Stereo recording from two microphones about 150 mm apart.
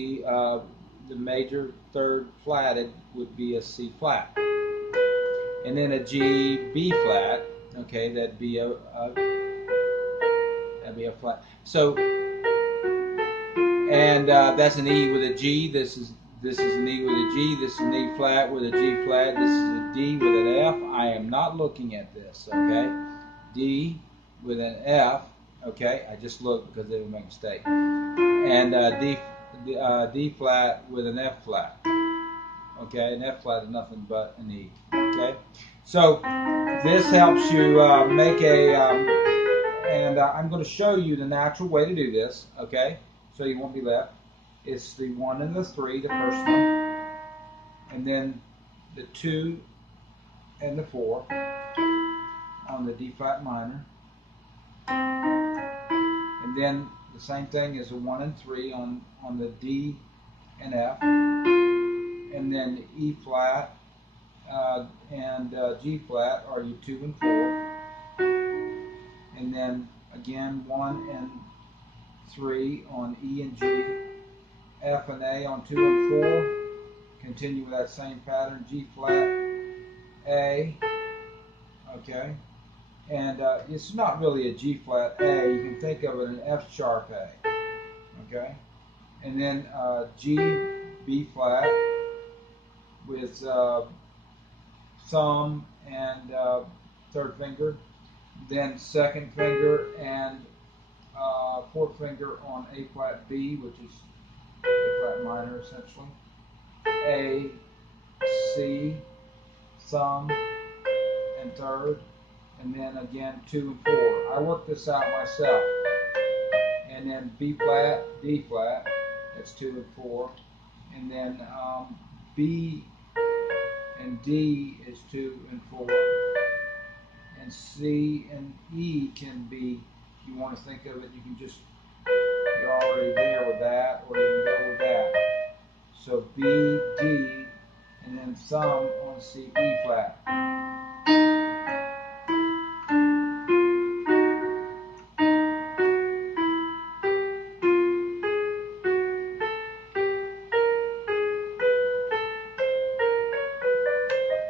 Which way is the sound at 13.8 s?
45° right (ahead or behind).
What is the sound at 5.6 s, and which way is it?
Speech, 45° right (ahead or behind).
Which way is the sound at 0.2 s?
45° right (ahead or behind).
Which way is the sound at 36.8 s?
40° right (ahead or behind).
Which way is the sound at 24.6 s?
45° right (ahead or behind).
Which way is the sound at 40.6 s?
40° right (ahead or behind).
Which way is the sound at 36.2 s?
15° right (ahead or behind).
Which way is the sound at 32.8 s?
40° right (ahead or behind).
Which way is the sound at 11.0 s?
45° right (ahead or behind).